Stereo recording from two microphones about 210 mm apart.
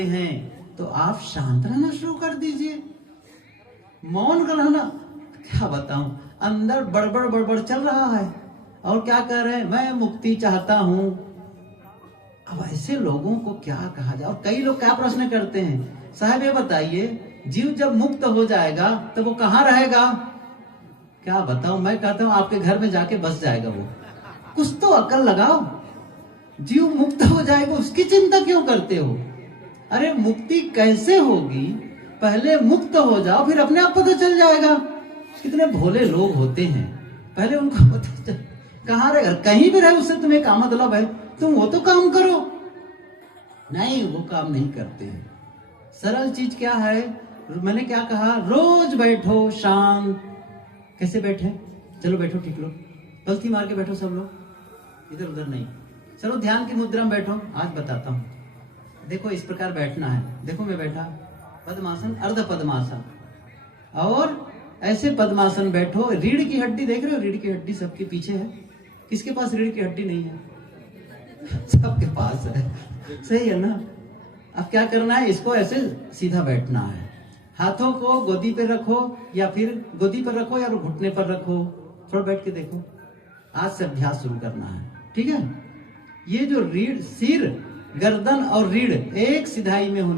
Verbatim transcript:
हैं तो आप शांत रहना शुरू कर दीजिए, मौन का रहना। क्या बताऊं, अंदर बड़बड़ बड़बड़ चल रहा है और क्या कह रहे हैं, मैं मुक्ति चाहता हूं। अब ऐसे लोगों को क्या कहा जाए। और कई लोग क्या प्रश्न करते हैं, साहब ये बताइए जीव जब मुक्त हो जाएगा तो वो कहाँ रहेगा। क्या बताऊं, मैं कहता हूं आपके घर में जाके बस जाएगा वो। कुछ तो अकल लगाओ, जीव मुक्त हो जाएगा उसकी चिंता क्यों करते हो। अरे मुक्ति कैसे होगी, पहले मुक्त हो जाओ फिर अपने आप पता चल जाएगा। कितने भोले लोग होते हैं, पहले उनको पता चल कहाँ रहे, कहीं भी रहे उससे तुम्हें क्या मतलब है, तुम वो तो काम करो। नहीं, वो काम नहीं करते हैं। सरल चीज क्या है, मैंने क्या कहा, रोज बैठो शांत। कैसे बैठे, चलो बैठो, ठीक लो, पलथी मार के बैठो सब लोग, इधर उधर नहीं। चलो ध्यान की मुद्रा में बैठो, आज बताता हूँ। देखो इस प्रकार बैठना है, देखो मैं बैठा पद्मासन, अर्ध पद्मासन, और ऐसे पद्मासन बैठो। रीढ़ की हड्डी देख रहे हो, रीढ़ की हड्डी सबके पीछे है, किसके पास रीढ़ की हड्डी नहीं है, सबके पास है, सही है ना। अब क्या करना है, इसको ऐसे सीधा बैठना है, हाथों को गोदी पे रखो या फिर गोदी पर रखो या घुटने पर रखो, थोड़ा बैठ के देखो। आज से अभ्यास शुरू करना है, ठीक है। ये जो रीढ़, सिर, गर्दन और रीढ़ एक सिधाई में होनी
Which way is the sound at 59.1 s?
45° right (ahead or behind).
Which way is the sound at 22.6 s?
45° right (ahead or behind).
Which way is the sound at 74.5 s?
45° right (ahead or behind).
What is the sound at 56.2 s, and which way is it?
Speech, 45° right (ahead or behind).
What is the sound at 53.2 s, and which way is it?
Speech, 45° right (ahead or behind).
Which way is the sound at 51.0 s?
45° right (ahead or behind).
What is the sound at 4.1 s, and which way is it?
Speech, 45° right (ahead or behind).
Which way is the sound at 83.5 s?
45° right (ahead or behind).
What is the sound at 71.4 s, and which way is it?
A man's voice, 45° right (ahead or behind).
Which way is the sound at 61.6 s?
45° right (ahead or behind).